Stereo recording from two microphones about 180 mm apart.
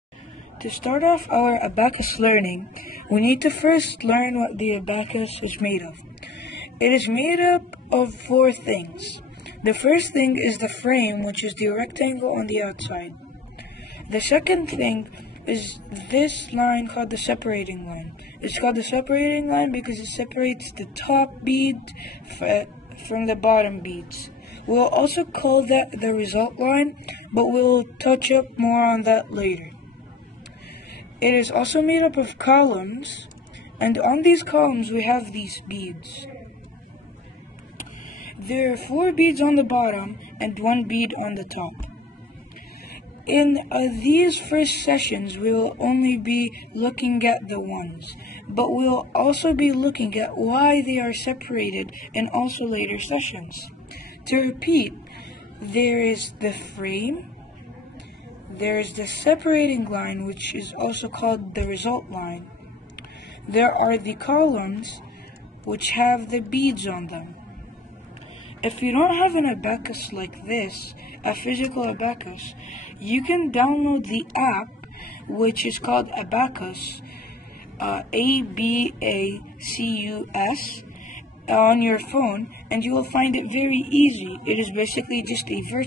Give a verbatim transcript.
To start off our abacus learning, we need to first learn what the abacus is made of. It is made up of four things. The first thing is the frame, which is the rectangle on the outside. The second thing is this line called the separating line. It's called the separating line because it separates the top bead from the bottom beads. We'll also call that the result line, but we'll touch up more on that later. It is also made up of columns, and on these columns we have these beads. There are four beads on the bottom and one bead on the top. In uh, these first sessions, we will only be looking at the ones, but we'll also be looking at why they are separated in also later sessions. To repeat, there is the frame, there is the separating line, which is also called the result line. There are the columns, which have the beads on them. If you don't have an abacus like this, a physical abacus, you can download the app, which is called Abacus, uh, A B A C U S, on your phone, and you will find it very easy. It is basically just a virtual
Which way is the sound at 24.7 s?
70° left (ahead or behind).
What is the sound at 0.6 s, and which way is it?
Speech, 55° left (ahead or behind).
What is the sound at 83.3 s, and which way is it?
A man's voice, 40° left (ahead or behind).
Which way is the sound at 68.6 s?
40° left (ahead or behind).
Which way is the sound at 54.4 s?
65° left (ahead or behind).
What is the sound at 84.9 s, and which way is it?
Speech, 55° left (ahead or behind).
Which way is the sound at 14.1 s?
65° left (ahead or behind).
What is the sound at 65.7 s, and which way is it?
Speech, 65° left (ahead or behind).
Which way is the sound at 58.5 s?
75° left (ahead or behind).